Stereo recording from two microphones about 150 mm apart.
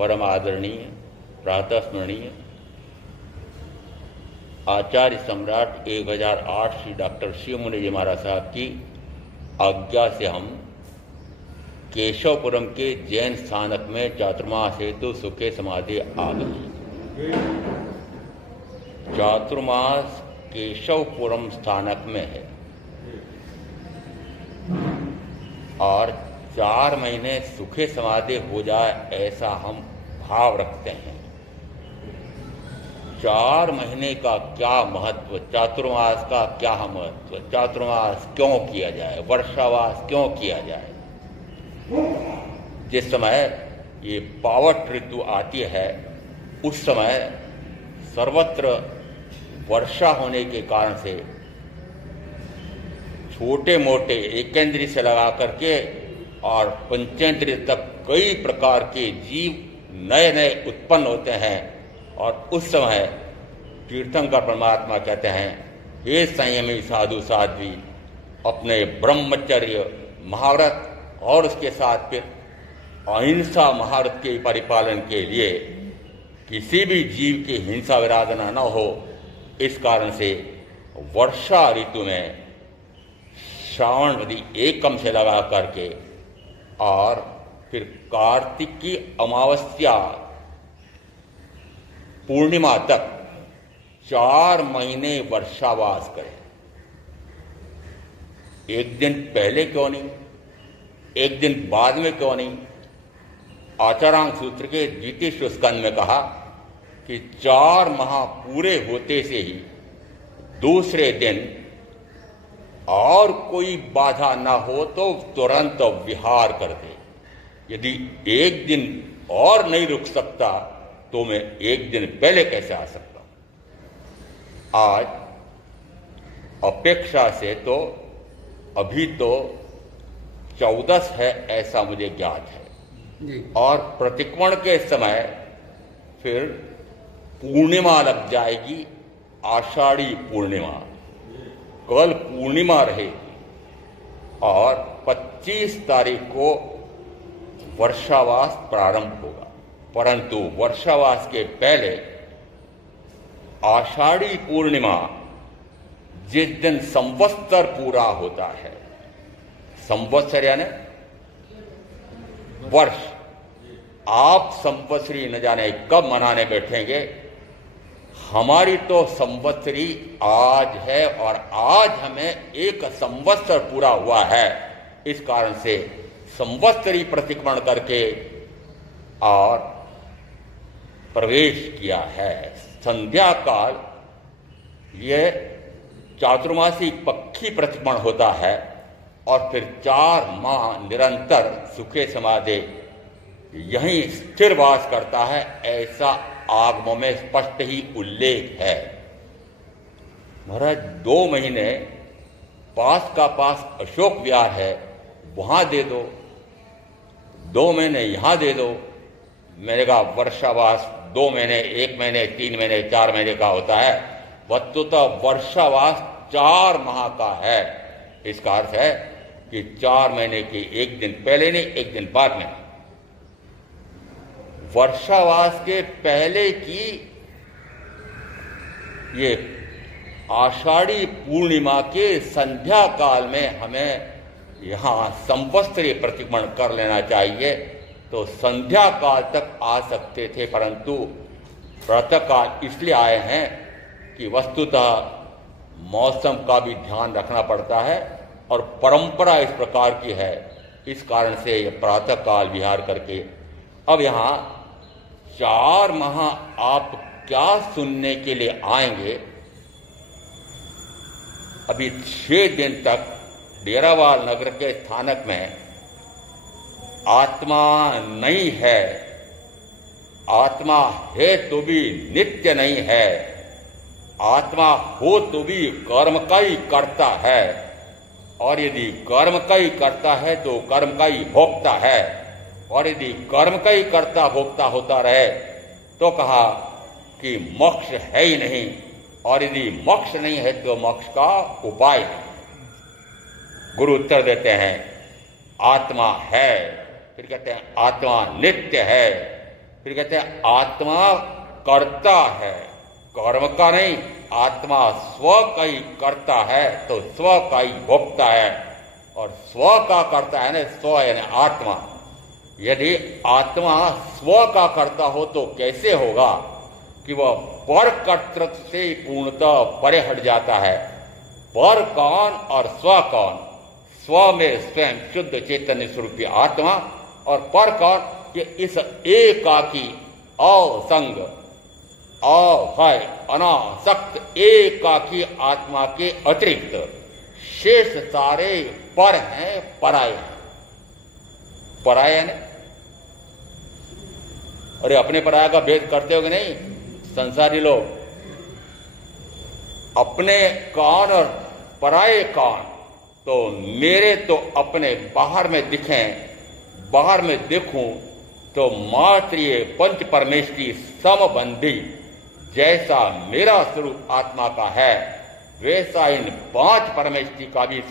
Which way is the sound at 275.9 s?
50° left (ahead or behind).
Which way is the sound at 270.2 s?
50° left (ahead or behind).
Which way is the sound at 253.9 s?
50° left (ahead or behind).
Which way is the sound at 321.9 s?
50° left (ahead or behind).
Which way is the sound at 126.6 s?
50° left (ahead or behind).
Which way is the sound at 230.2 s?
45° left (ahead or behind).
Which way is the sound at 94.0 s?
50° left (ahead or behind).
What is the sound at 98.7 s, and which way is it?
A man's voice, 50° left (ahead or behind).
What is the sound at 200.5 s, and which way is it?
A man's voice, 45° left (ahead or behind).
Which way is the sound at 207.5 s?
45° left (ahead or behind).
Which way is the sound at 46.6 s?
50° left (ahead or behind).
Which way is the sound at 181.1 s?
45° left (ahead or behind).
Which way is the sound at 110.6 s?
50° left (ahead or behind).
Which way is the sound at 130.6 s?
50° left (ahead or behind).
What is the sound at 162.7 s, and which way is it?
A man's voice, 50° left (ahead or behind).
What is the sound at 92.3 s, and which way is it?
A man's voice, 50° left (ahead or behind).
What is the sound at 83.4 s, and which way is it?
A man's voice, 50° left (ahead or behind).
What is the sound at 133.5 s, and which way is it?
A man's voice, 50° left (ahead or behind).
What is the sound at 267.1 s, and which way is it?
A man's voice, 50° left (ahead or behind).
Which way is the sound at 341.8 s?
50° left (ahead or behind).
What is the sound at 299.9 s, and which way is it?
A man's voice, 50° left (ahead or behind).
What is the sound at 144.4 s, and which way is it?
A man's voice, 50° left (ahead or behind).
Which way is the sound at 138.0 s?
50° left (ahead or behind).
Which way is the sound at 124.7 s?
50° left (ahead or behind).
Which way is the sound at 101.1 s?
50° left (ahead or behind).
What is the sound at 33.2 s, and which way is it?
A man's voice, 50° left (ahead or behind).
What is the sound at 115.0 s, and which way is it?
A man's voice, 50° left (ahead or behind).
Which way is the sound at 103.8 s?
50° left (ahead or behind).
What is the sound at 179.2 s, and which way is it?
A man's voice, 50° left (ahead or behind).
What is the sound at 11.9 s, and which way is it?
A man's voice, 45° left (ahead or behind).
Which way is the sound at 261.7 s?
50° left (ahead or behind).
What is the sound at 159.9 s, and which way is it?
A man's voice, 50° left (ahead or behind).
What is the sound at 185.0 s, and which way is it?
A man's voice, 50° left (ahead or behind).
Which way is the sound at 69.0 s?
45° left (ahead or behind).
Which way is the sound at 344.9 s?
50° left (ahead or behind).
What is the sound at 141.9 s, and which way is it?
A man's voice, 45° left (ahead or behind).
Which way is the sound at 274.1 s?
50° left (ahead or behind).